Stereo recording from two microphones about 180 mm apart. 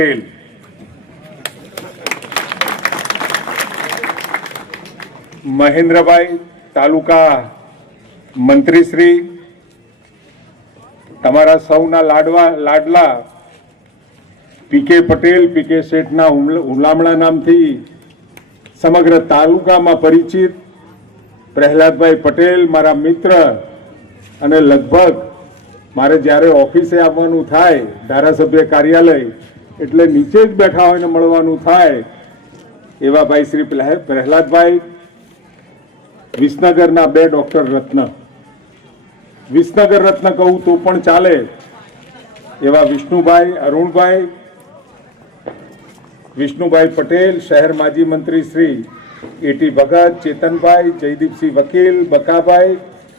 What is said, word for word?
મહેન્દ્રભાઈ તાલુકા મંત્રીશ્રી, તમારા સૌના લાડવા લાડલા પીકે પટેલ, પીકે શેઠના હુલામણા નામથી સમગ્ર તાલુકામાં પરિચિત પ્રહલાદભાઈ પટેલ, મારા મિત્ર, અને લગભગ મારે જ્યારે ઓફિસે આવવાનું થાય ધારાસભ્ય કાર્યાલય એટલે નીચે જ બેઠા હોય ને મળવાનું થાય એવા ભાઈ શ્રી પ્રહલાદભાઈ, વિસનગરના બે ડોક્ટર રત્ન, વિસનગર રત્ન કહું તો પણ ચાલે એવા વિષ્ણુભાઈ, અરુણભાઈ, વિષ્ણુભાઈ પટેલ, શહેર માજી મંત્રી શ્રી એટી ભગત, ચેતનભાઈ, જયદીપસિંહ વકીલ, બકાભાઈ,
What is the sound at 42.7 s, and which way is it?
A man's voice, 60° left (ahead or behind).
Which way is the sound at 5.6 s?
65° left (ahead or behind).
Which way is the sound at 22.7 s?
40° left (ahead or behind).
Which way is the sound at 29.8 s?
65° left (ahead or behind).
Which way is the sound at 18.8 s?
75° left (ahead or behind).